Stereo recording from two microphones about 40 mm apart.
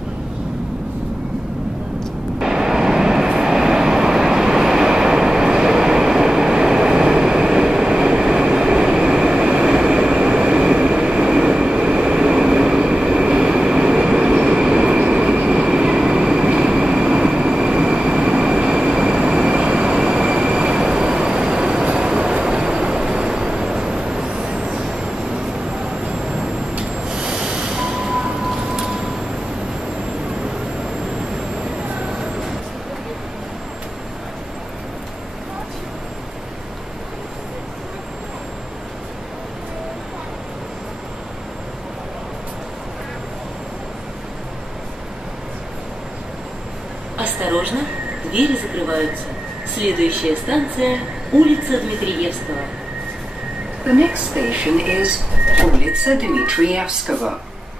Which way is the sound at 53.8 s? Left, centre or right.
Right.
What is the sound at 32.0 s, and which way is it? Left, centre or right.
Vehicle, centre.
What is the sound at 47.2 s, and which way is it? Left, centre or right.
A woman's voice, right.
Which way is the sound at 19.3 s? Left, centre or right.
Right.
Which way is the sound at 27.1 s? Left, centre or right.
Centre.